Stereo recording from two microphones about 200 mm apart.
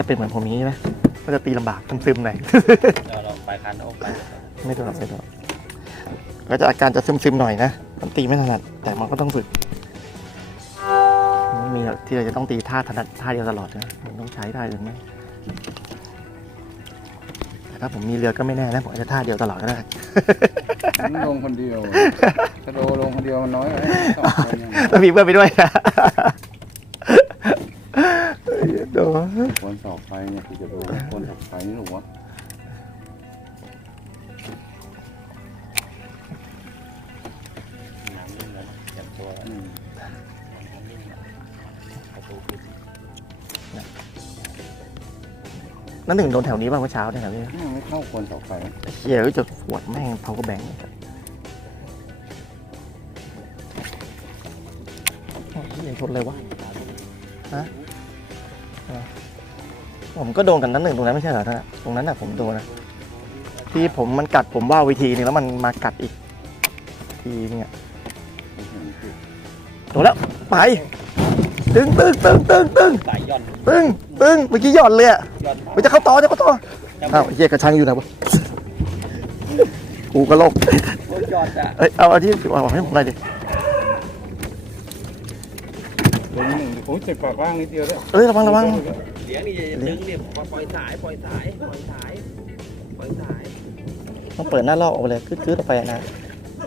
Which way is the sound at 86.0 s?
50° right (ahead or behind).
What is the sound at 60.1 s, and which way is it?
Speech, 20° left (ahead or behind).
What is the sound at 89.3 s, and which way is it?
Speech, 45° right (ahead or behind).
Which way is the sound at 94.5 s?
20° left (ahead or behind).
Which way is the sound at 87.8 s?
15° left (ahead or behind).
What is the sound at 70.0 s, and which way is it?
Speech, 15° left (ahead or behind).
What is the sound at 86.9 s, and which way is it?
Speech, 40° left (ahead or behind).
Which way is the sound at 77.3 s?
10° right (ahead or behind).